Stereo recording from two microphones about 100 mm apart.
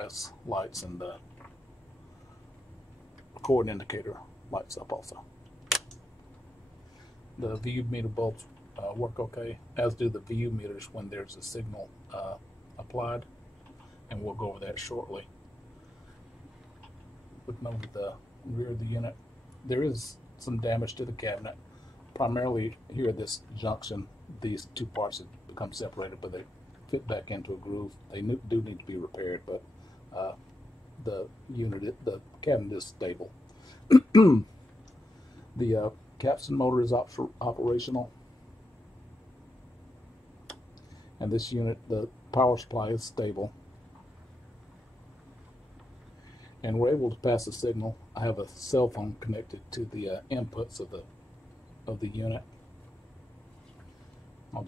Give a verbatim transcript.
That's lights, and the cord indicator lights up also. The V U meter bulbs uh, work okay, as do the V U meters when there's a signal uh, applied, and we'll go over that shortly. Looking over the rear of the unit, there is some damage to the cabinet. Primarily here at this junction, these two parts have become separated, but they fit back into a groove. They do need to be repaired, but uh, the unit, the cabinet is stable. The uh, capstan motor is op operational, and this unit, the power supply is stable, and we're able to pass the signal. I have a cell phone connected to the uh, inputs of the of the unit. I'll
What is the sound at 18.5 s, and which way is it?
Speech, 35° left (ahead or behind).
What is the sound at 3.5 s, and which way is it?
Speech, 30° left (ahead or behind).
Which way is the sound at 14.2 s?
25° left (ahead or behind).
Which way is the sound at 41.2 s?
35° left (ahead or behind).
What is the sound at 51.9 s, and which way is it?
Speech, 40° left (ahead or behind).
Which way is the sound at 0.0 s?
35° left (ahead or behind).